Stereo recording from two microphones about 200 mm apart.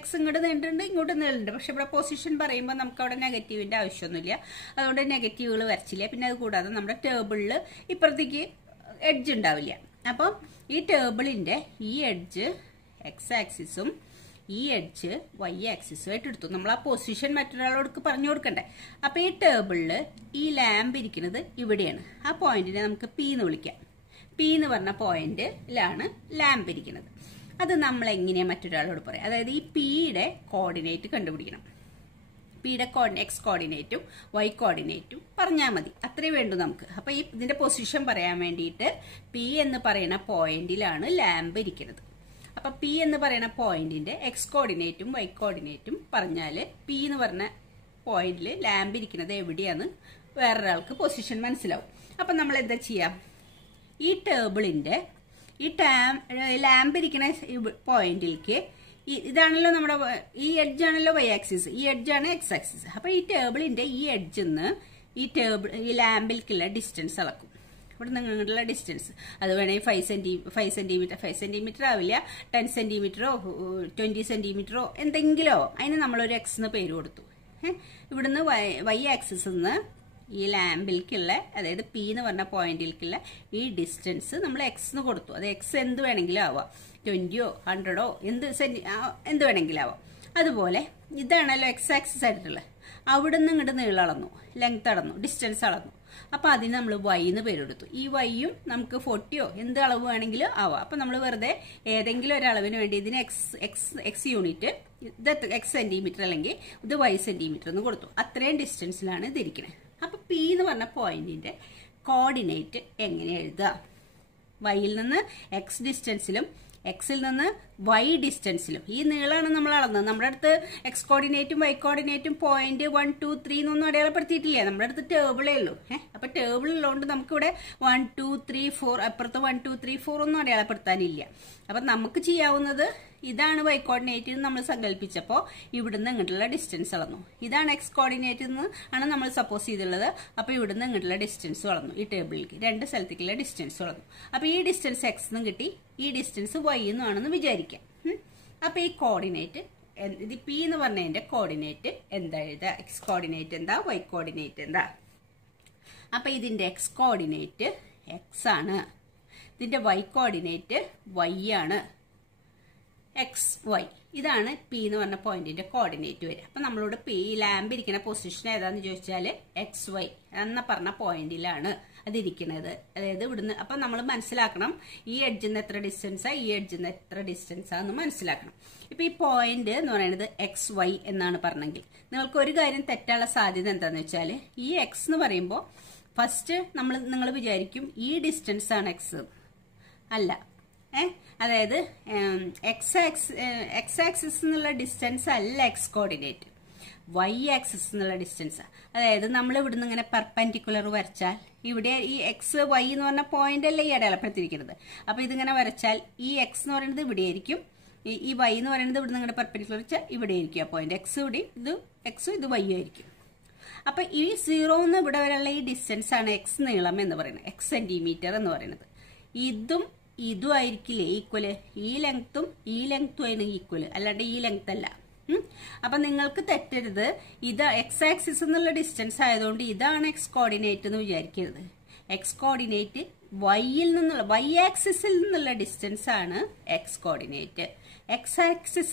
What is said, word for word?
X ഇങ്ങോട്ട് നീണ്ടുണ്ട്, ഇങ്ങോട്ട് നീളുണ്ട്. പക്ഷെ ഇവിടെ പൊസിഷൻ പറയുമ്പോൾ നമുക്ക് അവിടെ നെഗറ്റീവിന്റെ ആവശ്യമൊന്നുമില്ല, അതുകൊണ്ട് നെഗറ്റീവുകൾ വരച്ചില്ല. പിന്നെ അത് കൂടാതെ നമ്മുടെ ടേബിളിൽ ഇപ്പുറത്തേക്ക് എഡ്ജ് ഉണ്ടാവില്ല. അപ്പം ഈ ടേബിളിന്റെ ഈ എഡ്ജ് എക്സ് ആക്സിസും ഈ എഡ്ജ് വൈ ആക്സിസും ആയിട്ട് എടുത്തു. നമ്മൾ ആ പൊസിഷൻ മറ്റൊരാളോട് പറഞ്ഞു കൊടുക്കണ്ടേ. അപ്പൊ ഈ ടേബിളിൽ ഈ ലാമ്പ് ഇരിക്കുന്നത് ഇവിടെയാണ്. ആ പോയിന്റിനെ നമുക്ക് പി എന്ന് വിളിക്കാം. പി എന്ന് പറഞ്ഞ പോയിന്റിലാണ് ലാമ്പ് ഇരിക്കുന്നത്. അത് നമ്മൾ എങ്ങനെയാ മറ്റൊരാളോട് പറയാം? അതായത് ഈ പിയുടെ കോർഡിനേറ്റ് കണ്ടുപിടിക്കണം. പിയുടെ എക്സ് കോർഡിനേറ്റും വൈ കോർഡിനേറ്റും പറഞ്ഞാൽ മതി, അത്രേ വേണ്ടു നമുക്ക്. അപ്പൊ ഈ ഇതിന്റെ പൊസിഷൻ പറയാൻ വേണ്ടിയിട്ട് പി എന്ന് പറയുന്ന പോയിന്റിലാണ് ലാമ്പ് ഇരിക്കുന്നത്. അപ്പൊ പി എന്ന് പറയുന്ന പോയിന്റിന്റെ എക്സ് കോർഡിനേറ്റും വൈ കോർഡിനേറ്റും പറഞ്ഞാല് പി എന്ന് പറഞ്ഞ പോയിന്റിൽ ലാമ്പ് ഇരിക്കുന്നത് എവിടെയാന്ന് വേറൊരാൾക്ക് പൊസിഷൻ മനസ്സിലാവും. അപ്പൊ നമ്മൾ എന്താ ചെയ്യാം? ഈ ടേബിളിന്റെ ഈ ടാം ലാമ്പ് ഇരിക്കുന്ന പോയിന്റിലേക്ക് ഇതാണല്ലോ നമ്മുടെ ഈ എഡ്ജ് ആണല്ലോ വൈ ആക്സിസ്, ഈ എഡ്ജാണ് എക്സ് ആക്സിസ്. അപ്പൊ ഈ ടേബിളിന്റെ ഈ എഡ്ജിന്ന് ഈ ടേബിൾ ഈ ലാമ്പിലേക്കുള്ള ഡിസ്റ്റൻസ് അളക്കും. ഇവിടെ നിങ്ങളുടെ ഡിസ്റ്റൻസ് അത് വേണമെങ്കിൽ five senti five centimetre five centimetre ആവില്ല, ടെൻ സെന്റിമീറ്ററോ ട്വന്റി സെന്റിമീറ്ററോ എന്തെങ്കിലോ, അതിന് നമ്മളൊരു എക്സ് എന്ന് പേര് കൊടുത്തു. ഇവിടുന്ന് വൈ വൈ ആക്സിസ് നിന്ന് ഈ ലാമ്പിലേക്കുള്ള, അതായത് പി എന്ന് പറഞ്ഞ പോയിന്റിലേക്കുള്ള ഈ ഡിസ്റ്റൻസ് നമ്മൾ എക്സ് എന്ന് കൊടുത്തു. അത് എക്സ് എന്ത് വേണമെങ്കിലും ആവാം, ട്വന്റിയോ ഹൺഡ്രഡോ എന്ത് സെന്റി എന്ത് വേണമെങ്കിലും ആവാം. അതുപോലെ ഇതാണല്ലോ എക്സ് ആക്സിസ് ആയിട്ടുള്ളത്. അവിടെ നിന്ന് ഇങ്ങോട്ട് നീളം അളന്നു, ലെങ്ത് അളന്നു, ഡിസ്റ്റൻസ് അളന്നു. അപ്പൊ അതിന് നമ്മൾ വൈ എന്ന് പേര് കൊടുത്തു. ഈ വൈയും നമുക്ക് ഫോർട്ടിയോ എന്ത് അളവ് വേണമെങ്കിലും ആവാം. അപ്പൊ നമ്മൾ വെറുതെ ഏതെങ്കിലും ഒരളവിന് വേണ്ടി ഇതിന് എക്സ് എക്സ് എക്സ് യൂണിറ്റ്, ഇത് എക്സ് സെന്റിമീറ്റർ അല്ലെങ്കിൽ ഇത് വൈ സെന്റിമീറ്റർ എന്ന് കൊടുത്തു. അത്രയും ഡിസ്റ്റൻസിലാണ് ഇതിരിക്കുന്നത്. അപ്പൊ പി എന്ന് പറഞ്ഞ പോയിന്റിന്റെ കോർഡിനേറ്റ് എങ്ങനെ എഴുതുക? വൈയിൽ നിന്ന് എക്സ് ഡിസ്റ്റൻസിലും എക്സിൽ നിന്ന് വൈ ഡിസ്റ്റൻസിലും ഈ നീളമാണ് നമ്മൾ അളന്നത്. നമ്മുടെ അടുത്ത് X കോർഡിനേറ്റും Y കോർഡിനേറ്റും point one two three എന്നൊന്നും അടയാളപ്പെടുത്തിയിട്ടില്ല. നമ്മുടെ അടുത്ത് ടേബിളേ ഉള്ളൂ. ഏഹ് അപ്പൊ ടേബിൾ ഉള്ളതുകൊണ്ട് നമുക്കിവിടെ വൺ ടു ത്രീ ഫോർ അപ്പുറത്ത് വൺ ടു ത്രീ ഫോർ ഒന്നും അടയാളപ്പെടുത്താനില്ല. അപ്പൊ നമുക്ക് ചെയ്യാവുന്നത് ഇതാണ് വൈ കോർഡിനേറ്റ് നമ്മൾ സങ്കല്പിച്ചപ്പോ ഇവിടുന്ന് ഇങ്ങോട്ടുള്ള ഡിസ്റ്റൻസ് അളന്നു. ഇതാണ് എക്സ് കോർഡിനേറ്റ് എന്ന് ആണ് നമ്മൾ സപ്പോസ് ചെയ്തുള്ളത്. അപ്പൊ ഇവിടുന്ന് ഇങ്ങോട്ടുള്ള ഡിസ്റ്റൻസ് അളന്നു. ഈ ടേബിളിലേക്ക് രണ്ട് സ്ഥലത്തേക്കുള്ള ഡിസ്റ്റൻസ് അളന്നു. അപ്പൊ ഈ ഡിസ്റ്റൻസ് എക്സ് എന്നും കിട്ടി, ഈ ഡിസ്റ്റൻസ് വൈ എന്നും ആണെന്ന് വിചാരിക്കാം. അപ്പൊ ഈ കോർഡിനേറ്റ് ഇത് പി എന്ന് പറഞ്ഞതിന്റെ കോർഡിനേറ്റ് എന്താ എഴുതുക? എക്സ് കോർഡിനേറ്റ് എന്താ, വൈ കോർഡിനേറ്റ് എന്താ? അപ്പൊ ഇതിന്റെ എക്സ് കോർഡിനേറ്റ് എക്സ് ആണ്, ഇതിന്റെ വൈ കോർഡിനേറ്റ് വൈ ആണ്. എക്സ് വൈ ഇതാണ് പി എന്ന് പറഞ്ഞ പോയിന്റിന്റെ കോർഡിനേറ്റ് വരിക. അപ്പൊ നമ്മളോട് പി ലാമ്പ് ഇരിക്കുന്ന പൊസിഷൻ ഏതാന്ന് ചോദിച്ചാല് എക്സ് വൈ എന്ന പറഞ്ഞ പോയിന്റിലാണ് അതിരിക്കുന്നത്. അതായത് ഇവിടുന്ന് അപ്പൊ നമ്മൾ മനസ്സിലാക്കണം ഈ എഡ്ജിൽ നിന്ന് എത്ര ഡിസ്റ്റൻസാ, ഈ എഡ്ജിൽ നിന്ന് എത്ര ഡിസ്റ്റൻസാന്ന് മനസ്സിലാക്കണം. ഇപ്പൊ ഈ പോയിന്റ് എന്ന് പറയുന്നത് എക്സ് വൈ എന്നാണ് പറഞ്ഞെങ്കിൽ നിങ്ങൾക്ക് ഒരു കാര്യം തെറ്റാനുള്ള സാധ്യത എന്താന്ന് വെച്ചാല് ഈ എക്സ് എന്ന് പറയുമ്പോൾ ഫസ്റ്റ് നമ്മൾ നിങ്ങൾ വിചാരിക്കും ഈ ഡിസ്റ്റൻസ് ആണ് എക്സ്. അല്ല, ഏഹ് അതായത് എക്സ് ആക്സ് എക്സ് ആക്സിസ് എന്നുള്ള ഡിസ്റ്റൻസ് അല്ല എക്സ് കോർഡിനേറ്റ്, വൈ ആക്സിസ് എന്നുള്ള ഡിസ്റ്റൻസ്. അതായത് നമ്മൾ ഇവിടുന്ന് ഇങ്ങനെ പെർപെൻഡിക്കുലർ വരച്ചാൽ ഇവിടെ ഈ എക്സ് വൈ എന്ന് പറഞ്ഞ പോയിന്റ് അല്ലേ ഈ അടയാളപ്പെടുത്തിയിരിക്കുന്നത്. അപ്പൊ ഇതിങ്ങനെ വരച്ചാൽ ഈ എക്സ് എന്ന് പറയുന്നത് ഇവിടെ ആയിരിക്കും, ഈ വൈ എന്ന് പറയുന്നത് ഇവിടുന്ന് ഇങ്ങനെ പെർപെൻഡിക്കുലർ വെച്ചാൽ ഇവിടെ ആയിരിക്കും ആ പോയിന്റ്. എക്സ് ഇവിടെ, ഇത് എക്സും ഇത് വൈ ആയിരിക്കും. അപ്പൊ ഈ സീറോ എന്ന് ഇവിടെ വരെയുള്ള ഈ ഡിസ്റ്റൻസ് ആണ് എക്സ് നീളം എന്ന് പറയുന്നത്, എക്സ് സെന്റിമീറ്റർ എന്ന് പറയുന്നത്. ഇതും ഇതും ആയിരിക്കില്ലേ ഈക്വല്? ഈ ലെങ്ത്തും ഈ ലെങ്ത്തും അതിന് ഈക്വല്, അല്ലാണ്ട് ഈ ലെങ്ത് അല്ല. അപ്പൊ നിങ്ങൾക്ക് തെറ്റരുത്, ഇത് എക്സ് ആക്സിസ് എന്നുള്ള ഡിസ്റ്റൻസ് ആയതുകൊണ്ട് ഇതാണ് എക്സ് കോർഡിനേറ്റ് എന്ന് വിചാരിക്കരുത്. എക്സ് കോർഡിനേറ്റ് വൈയിൽ നിന്നുള്ള വൈ ആക്സിസിൽ നിന്നുള്ള ഡിസ്റ്റൻസ് ആണ് എക്സ് കോർഡിനേറ്റ്. X axis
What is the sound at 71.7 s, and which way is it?
A woman's voice, 60° left (ahead or behind).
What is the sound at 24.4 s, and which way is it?
A woman's voice, 60° left (ahead or behind).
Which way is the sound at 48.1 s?
55° left (ahead or behind).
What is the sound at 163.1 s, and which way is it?
A woman's voice, 60° left (ahead or behind).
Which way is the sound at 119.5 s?
60° left (ahead or behind).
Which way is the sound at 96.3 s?
60° left (ahead or behind).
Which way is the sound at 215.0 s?
60° left (ahead or behind).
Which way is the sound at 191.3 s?
60° left (ahead or behind).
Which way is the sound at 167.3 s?
55° left (ahead or behind).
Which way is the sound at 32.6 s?
60° left (ahead or behind).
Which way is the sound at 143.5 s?
55° left (ahead or behind).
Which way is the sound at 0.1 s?
60° left (ahead or behind).